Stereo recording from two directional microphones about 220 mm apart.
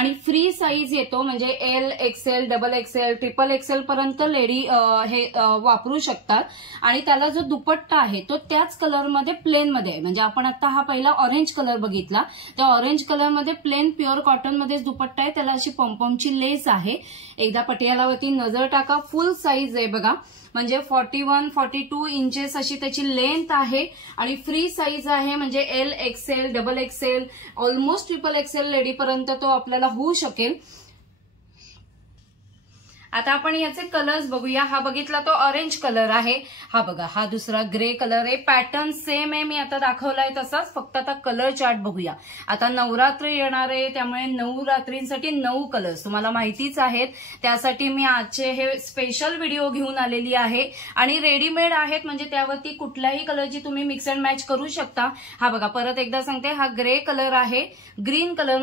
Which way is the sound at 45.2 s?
10° right (ahead or behind).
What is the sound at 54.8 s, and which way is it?
A woman's voice, 5° right (ahead or behind).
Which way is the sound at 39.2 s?
5° right (ahead or behind).